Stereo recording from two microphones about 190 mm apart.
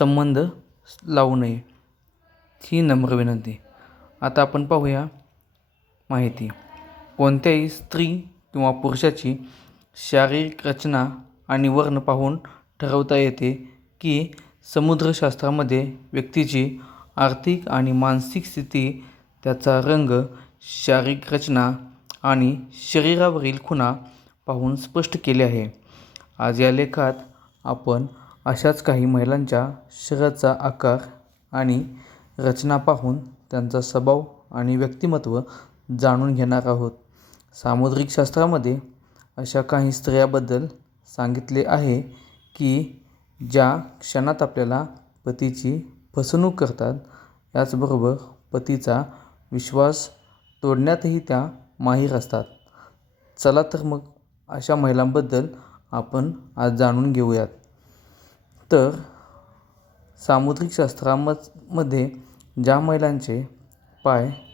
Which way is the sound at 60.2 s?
20° left (ahead or behind).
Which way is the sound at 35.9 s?
20° left (ahead or behind).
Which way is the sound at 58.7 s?
25° left (ahead or behind).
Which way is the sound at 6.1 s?
10° left (ahead or behind).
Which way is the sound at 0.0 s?
Centre (ahead or behind).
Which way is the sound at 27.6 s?
25° left (ahead or behind).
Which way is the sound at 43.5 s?
25° left (ahead or behind).